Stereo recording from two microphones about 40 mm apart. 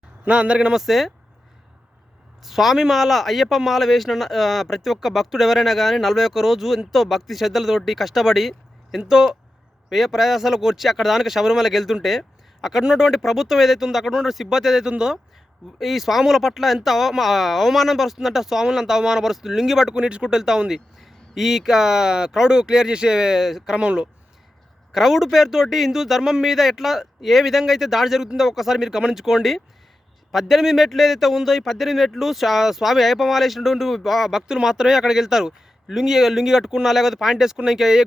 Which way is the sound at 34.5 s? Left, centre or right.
Centre.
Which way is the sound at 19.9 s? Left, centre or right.
Right.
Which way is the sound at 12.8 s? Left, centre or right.
Centre.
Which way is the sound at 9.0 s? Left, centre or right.
Centre.